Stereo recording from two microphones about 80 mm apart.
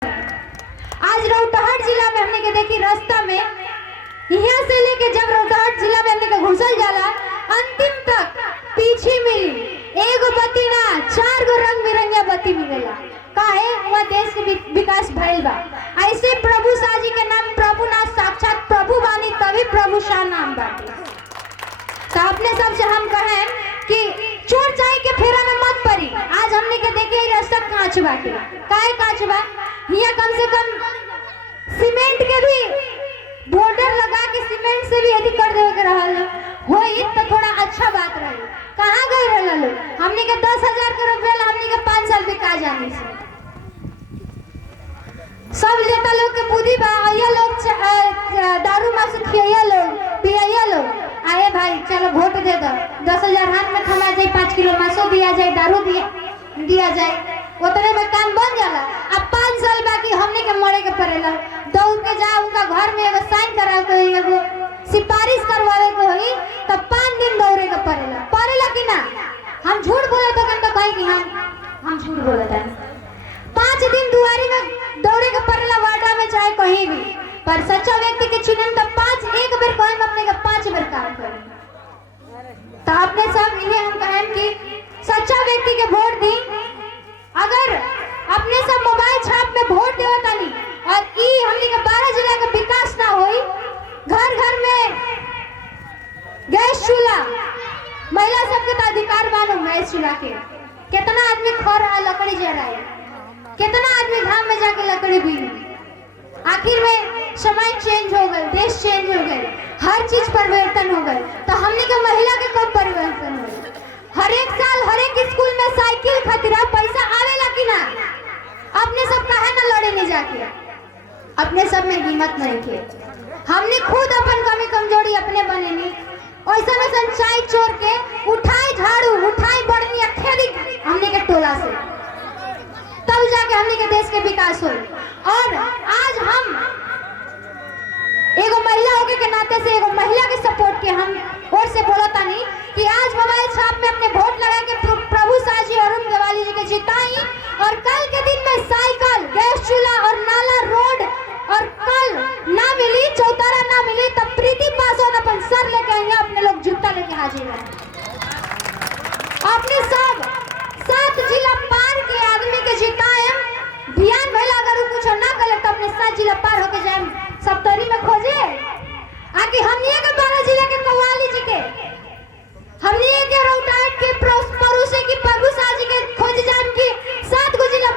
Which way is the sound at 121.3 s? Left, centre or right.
Left.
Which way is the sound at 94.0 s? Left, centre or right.
Left.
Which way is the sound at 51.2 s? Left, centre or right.
Left.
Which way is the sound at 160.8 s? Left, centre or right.
Left.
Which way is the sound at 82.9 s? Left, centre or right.
Left.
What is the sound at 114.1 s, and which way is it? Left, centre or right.
Child singing, left.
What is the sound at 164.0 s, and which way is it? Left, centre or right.
Cat, left.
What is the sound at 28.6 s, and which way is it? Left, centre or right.
A child's voice, left.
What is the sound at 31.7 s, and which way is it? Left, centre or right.
A child's voice, left.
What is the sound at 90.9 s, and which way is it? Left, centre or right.
Child singing, left.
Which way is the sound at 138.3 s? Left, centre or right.
Left.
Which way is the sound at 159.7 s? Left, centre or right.
Left.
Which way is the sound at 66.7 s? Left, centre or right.
Left.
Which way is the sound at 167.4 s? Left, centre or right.
Left.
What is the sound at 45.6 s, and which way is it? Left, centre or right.
Child singing, left.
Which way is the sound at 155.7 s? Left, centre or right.
Left.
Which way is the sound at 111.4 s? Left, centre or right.
Left.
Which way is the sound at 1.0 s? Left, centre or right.
Left.